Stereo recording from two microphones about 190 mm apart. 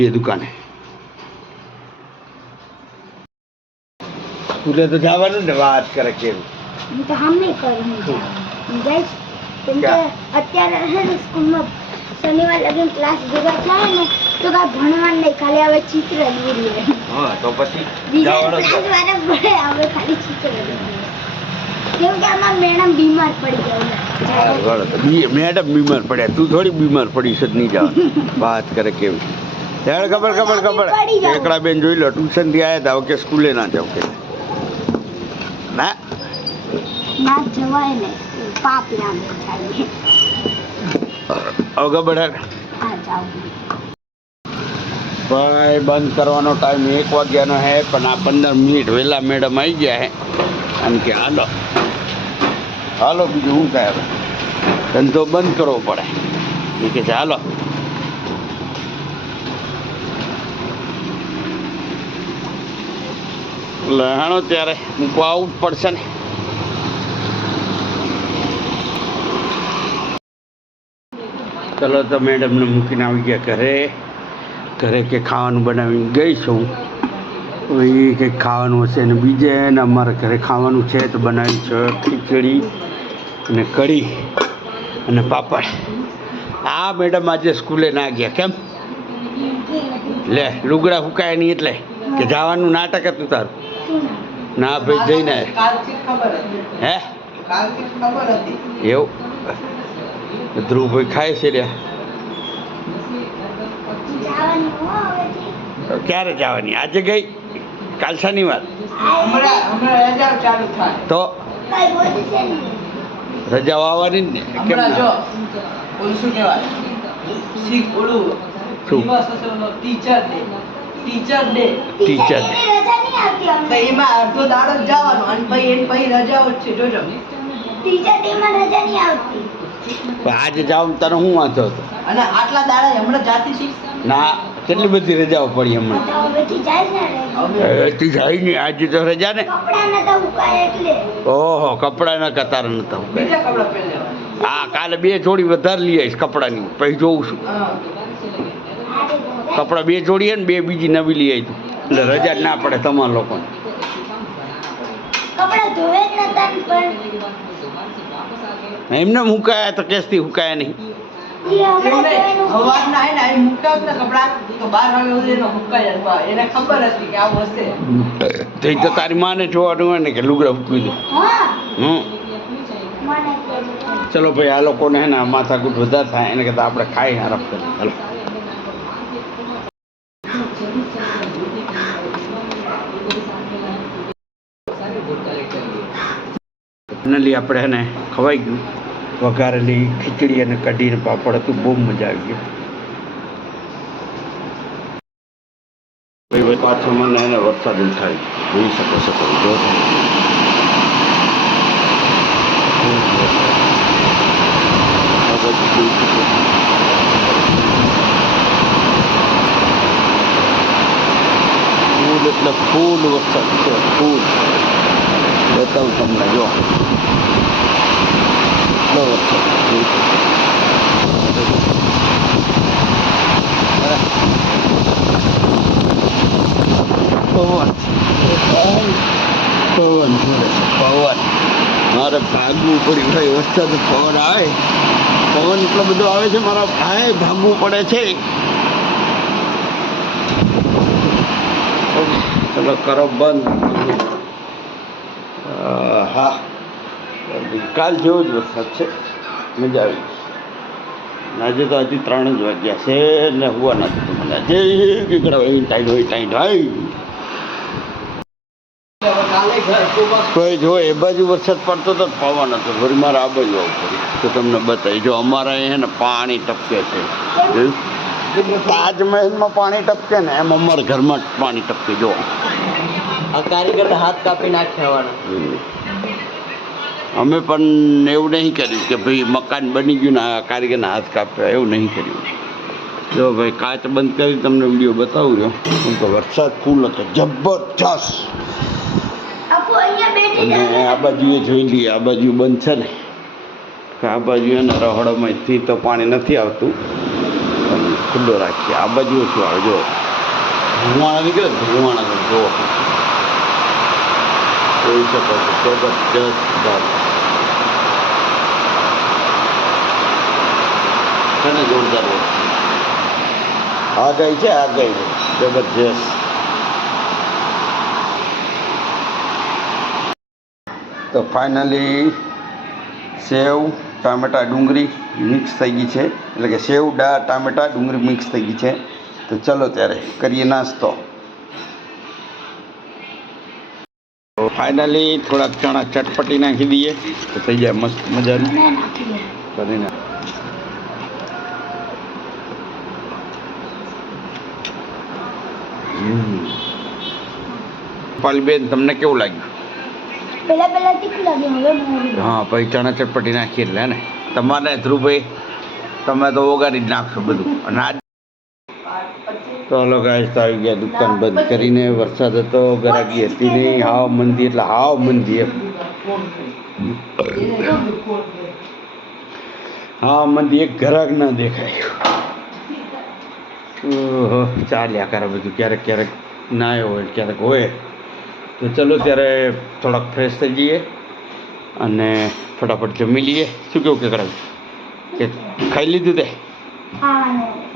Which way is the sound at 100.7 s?
Centre (ahead or behind).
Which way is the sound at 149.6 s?
Centre (ahead or behind).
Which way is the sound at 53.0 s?
20° left (ahead or behind).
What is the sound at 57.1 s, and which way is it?
Speech, centre (ahead or behind).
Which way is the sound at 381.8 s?
5° right (ahead or behind).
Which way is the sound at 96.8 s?
Centre (ahead or behind).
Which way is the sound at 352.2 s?
10° right (ahead or behind).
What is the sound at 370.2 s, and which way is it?
A man's voice, 20° left (ahead or behind).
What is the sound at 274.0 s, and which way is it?
Speech, 30° left (ahead or behind).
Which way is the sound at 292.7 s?
15° left (ahead or behind).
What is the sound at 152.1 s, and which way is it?
A man's voice, 20° left (ahead or behind).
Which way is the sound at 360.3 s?
20° left (ahead or behind).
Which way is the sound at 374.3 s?
15° left (ahead or behind).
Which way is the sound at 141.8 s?
5° left (ahead or behind).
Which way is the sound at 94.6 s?
5° right (ahead or behind).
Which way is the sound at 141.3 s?
15° right (ahead or behind).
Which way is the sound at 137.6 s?
20° left (ahead or behind).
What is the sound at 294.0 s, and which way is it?
A man's voice, 5° right (ahead or behind).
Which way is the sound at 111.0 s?
10° right (ahead or behind).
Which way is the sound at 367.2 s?
5° right (ahead or behind).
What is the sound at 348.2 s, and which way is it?
A man's voice, 5° right (ahead or behind).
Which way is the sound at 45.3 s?
20° left (ahead or behind).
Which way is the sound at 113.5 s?
5° right (ahead or behind).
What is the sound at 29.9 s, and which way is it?
Speech, 15° right (ahead or behind).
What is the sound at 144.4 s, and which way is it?
A man's voice, 5° left (ahead or behind).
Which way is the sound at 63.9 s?
5° right (ahead or behind).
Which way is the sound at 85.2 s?
Centre (ahead or behind).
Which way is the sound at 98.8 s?
Centre (ahead or behind).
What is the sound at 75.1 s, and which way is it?
Speech, 5° right (ahead or behind).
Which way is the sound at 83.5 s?
5° right (ahead or behind).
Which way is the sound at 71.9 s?
15° left (ahead or behind).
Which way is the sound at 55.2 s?
Centre (ahead or behind).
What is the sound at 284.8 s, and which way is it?
A man's voice, 25° right (ahead or behind).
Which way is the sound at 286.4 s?
30° left (ahead or behind).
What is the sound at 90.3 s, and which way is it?
A man's voice, centre (ahead or behind).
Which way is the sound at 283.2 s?
5° right (ahead or behind).